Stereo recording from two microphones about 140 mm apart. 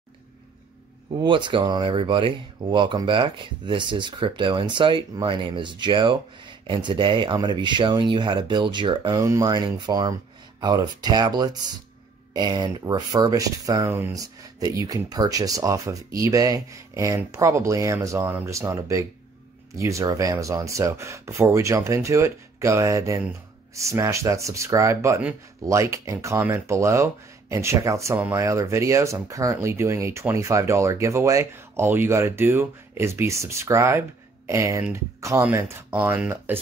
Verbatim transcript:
What's going on, everybody? Welcome back. This is Crypto Insight. My name is Joe, and today I'm going to be showing you how to build your own mining farm out of tablets and refurbished phones that you can purchase off of eBay and probably Amazon. I'm just not a big user of Amazon. So before we jump into it, go ahead and smash that subscribe button, like and comment below, and check out some of my other videos. I'm currently doing a twenty-five dollar giveaway. All you got to do is be subscribed and comment on as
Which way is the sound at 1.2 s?
35° right (ahead or behind).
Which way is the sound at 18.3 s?
20° right (ahead or behind).